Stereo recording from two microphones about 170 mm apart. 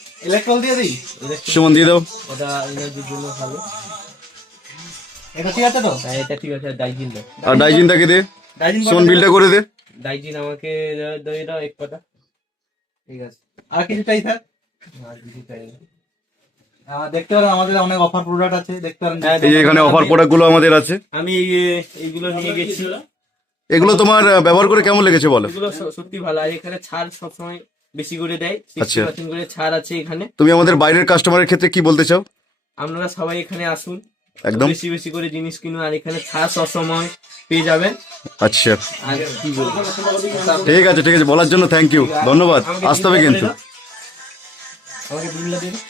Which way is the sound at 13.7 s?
55° left (ahead or behind).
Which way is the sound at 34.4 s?
20° left (ahead or behind).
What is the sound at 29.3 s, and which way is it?
Speech, 5° left (ahead or behind).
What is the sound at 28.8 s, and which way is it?
Speech, 25° left (ahead or behind).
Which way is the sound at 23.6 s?
20° left (ahead or behind).